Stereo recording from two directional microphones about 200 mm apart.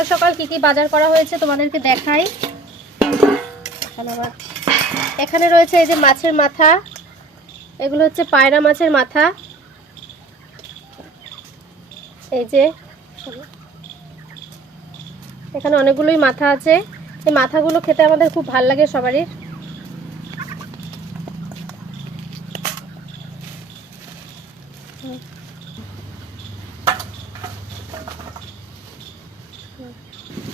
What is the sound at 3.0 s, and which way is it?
Music, 5° right (ahead or behind).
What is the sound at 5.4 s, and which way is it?
Speech, 45° left (ahead or behind).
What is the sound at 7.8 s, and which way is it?
Speech, 15° left (ahead or behind).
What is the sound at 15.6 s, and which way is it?
Speech, 10° left (ahead or behind).